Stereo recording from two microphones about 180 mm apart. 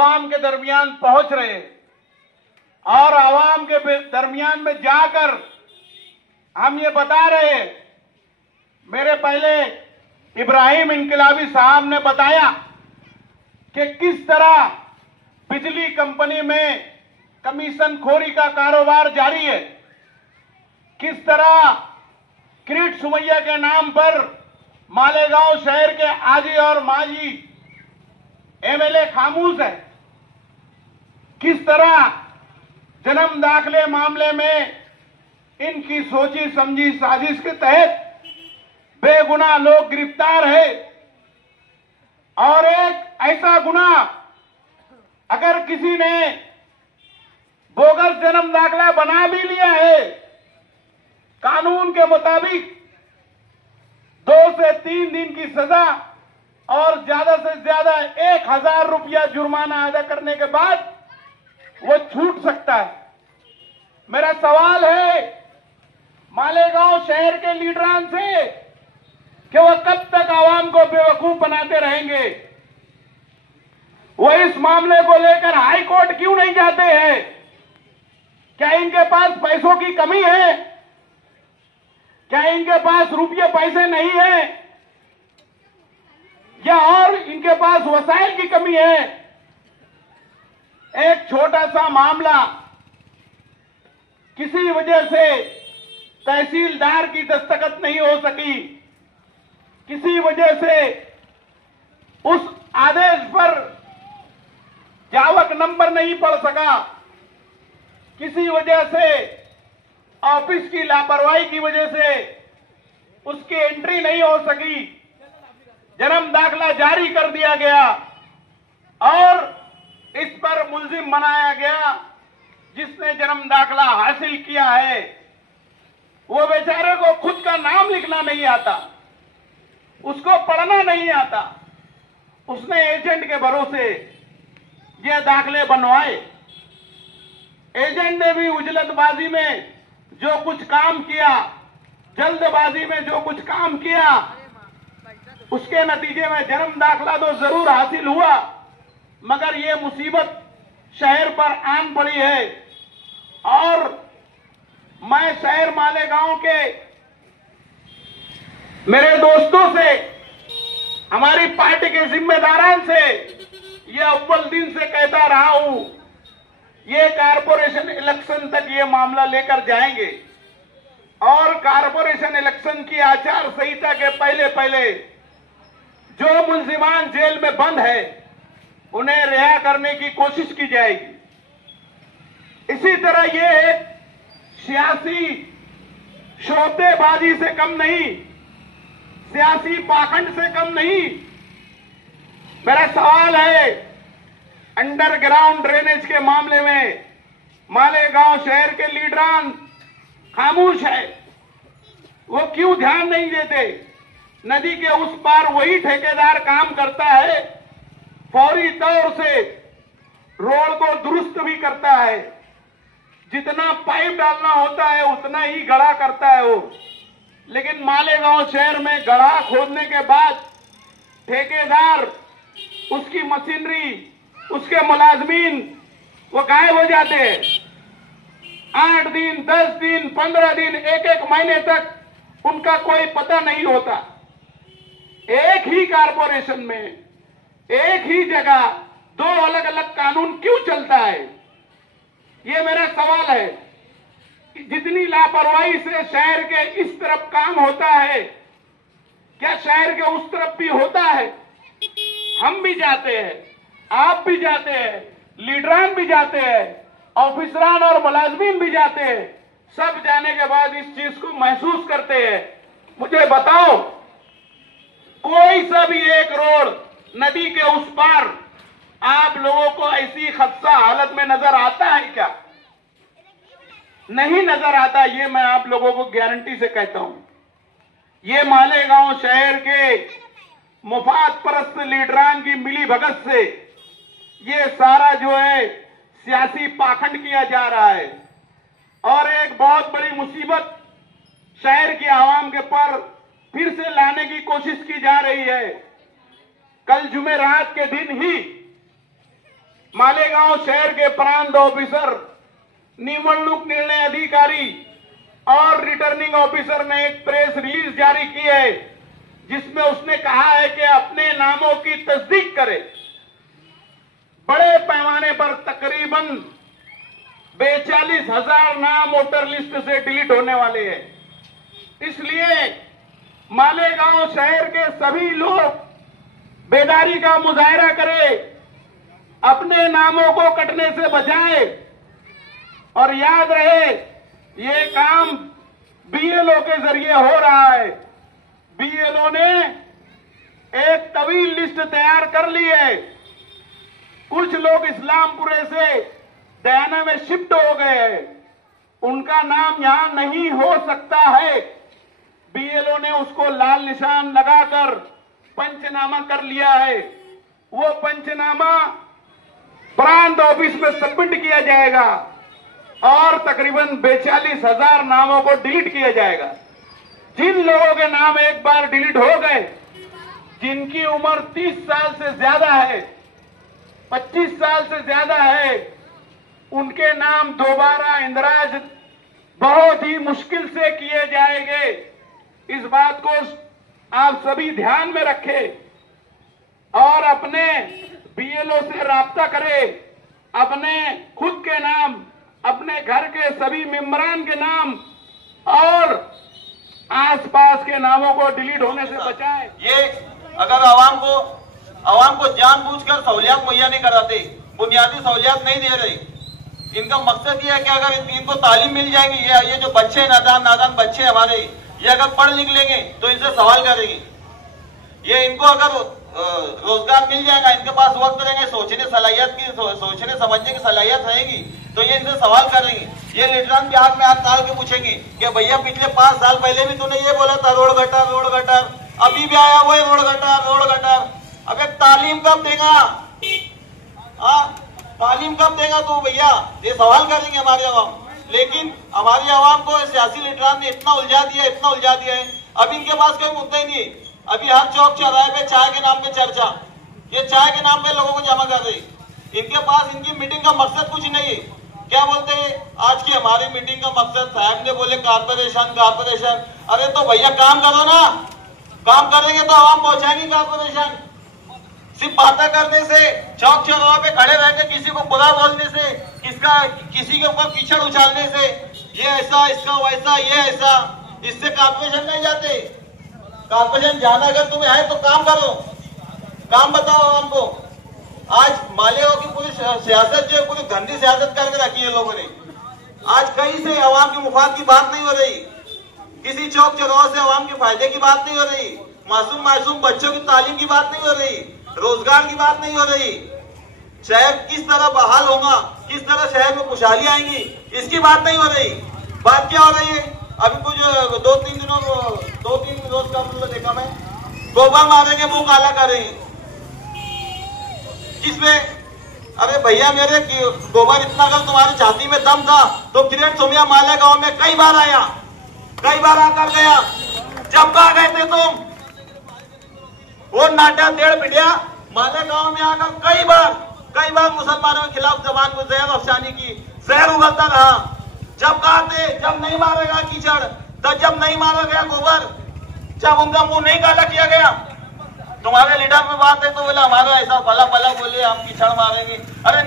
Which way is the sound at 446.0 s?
40° right (ahead or behind).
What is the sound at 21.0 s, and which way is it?
A man's voice, 30° right (ahead or behind).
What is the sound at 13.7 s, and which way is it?
A man's voice, 35° right (ahead or behind).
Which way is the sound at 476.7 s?
25° right (ahead or behind).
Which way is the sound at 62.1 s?
25° right (ahead or behind).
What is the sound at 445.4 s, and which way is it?
A man's voice, 40° right (ahead or behind).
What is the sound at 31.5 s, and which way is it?
A man's voice, 35° right (ahead or behind).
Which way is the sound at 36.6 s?
25° right (ahead or behind).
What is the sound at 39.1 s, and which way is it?
A man's voice, 25° right (ahead or behind).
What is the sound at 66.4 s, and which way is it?
A man's voice, 25° right (ahead or behind).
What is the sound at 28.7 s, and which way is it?
A man's voice, 30° right (ahead or behind).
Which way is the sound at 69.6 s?
35° right (ahead or behind).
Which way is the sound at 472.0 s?
25° right (ahead or behind).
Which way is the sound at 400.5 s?
15° right (ahead or behind).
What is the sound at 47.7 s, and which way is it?
A man's voice, 30° right (ahead or behind).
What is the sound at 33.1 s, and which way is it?
A man's voice, 30° right (ahead or behind).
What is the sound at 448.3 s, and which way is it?
A man's voice, 40° right (ahead or behind).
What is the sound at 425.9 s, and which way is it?
A man's voice, 50° right (ahead or behind).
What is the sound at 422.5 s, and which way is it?
A man's voice, 15° right (ahead or behind).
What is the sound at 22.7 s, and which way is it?
A man's voice, 30° right (ahead or behind).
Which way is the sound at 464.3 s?
15° right (ahead or behind).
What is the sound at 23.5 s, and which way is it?
A man's voice, 30° right (ahead or behind).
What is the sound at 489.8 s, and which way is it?
A man's voice, 20° right (ahead or behind).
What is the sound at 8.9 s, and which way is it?
A man's voice, 30° right (ahead or behind).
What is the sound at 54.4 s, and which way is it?
A man's voice, 30° right (ahead or behind).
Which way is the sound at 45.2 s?
35° right (ahead or behind).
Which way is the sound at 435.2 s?
45° right (ahead or behind).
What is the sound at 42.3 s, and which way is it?
A man's voice, 35° right (ahead or behind).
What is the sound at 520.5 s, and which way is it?
A man's voice, 15° right (ahead or behind).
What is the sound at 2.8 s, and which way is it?
A man's voice, 35° right (ahead or behind).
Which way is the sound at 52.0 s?
30° right (ahead or behind).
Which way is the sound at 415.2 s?
15° right (ahead or behind).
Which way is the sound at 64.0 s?
25° right (ahead or behind).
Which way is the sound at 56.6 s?
25° right (ahead or behind).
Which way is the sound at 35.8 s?
45° right (ahead or behind).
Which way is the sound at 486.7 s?
20° right (ahead or behind).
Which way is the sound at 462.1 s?
40° right (ahead or behind).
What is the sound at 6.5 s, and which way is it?
A man's voice, 30° right (ahead or behind).